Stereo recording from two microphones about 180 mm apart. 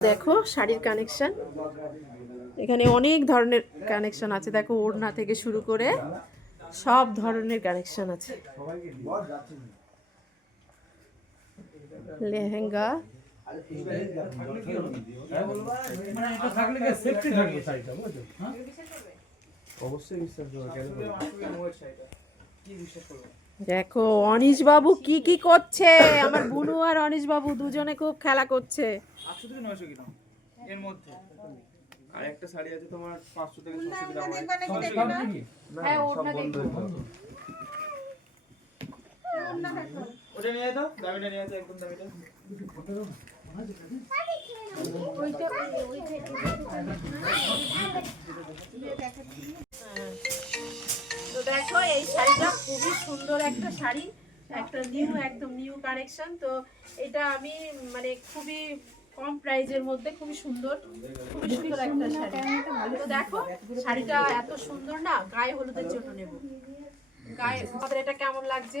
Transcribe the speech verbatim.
দেখো শাড়ির কানেকশন, এখানে অনেক ধরনের কানেকশন আছে। দেখো ওড়না থেকে শুরু করে সব ধরনের কানেকশন আছে। লেহেঙ্গা, দেখো অনিশ বাবু কি কি করছে। আমার বুনু আর অনিশ বাবু দুজনে খুব খেলা করছে। আটশো থেকে নয়শো গ্রাম এর মধ্যে। আর একটা শাড়ি আছে তোমার পাঁচশো থেকে ছয়শো গ্রাম। হ্যাঁ ওটা দেখো, ওটা নিয়ে দাও, দামিটা নিয়ে দাও, একদম দামিটা। ওইটা ওইটা তো দেখো এই শাড়িটা খুবই সুন্দর একটা শাড়ি, একটা নিউ একদম নিউ কালেকশন। তো এটা আমি মানে খুবই কম প্রাইজের মধ্যে খুবই সুন্দর, খুবই সুন্দর একটা শাড়ি। তো দেখো শাড়িটা এত সুন্দর না, গায়ে হলুদের জন্য নেব। গায়ে আমাদের এটা কেমন লাগছে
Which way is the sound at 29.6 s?
75° left (ahead or behind).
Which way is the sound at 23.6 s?
15° left (ahead or behind).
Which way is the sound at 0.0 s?
20° left (ahead or behind).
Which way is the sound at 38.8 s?
30° right (ahead or behind).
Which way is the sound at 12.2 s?
15° left (ahead or behind).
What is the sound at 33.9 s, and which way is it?
Speech, 25° left (ahead or behind).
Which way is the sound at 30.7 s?
40° left (ahead or behind).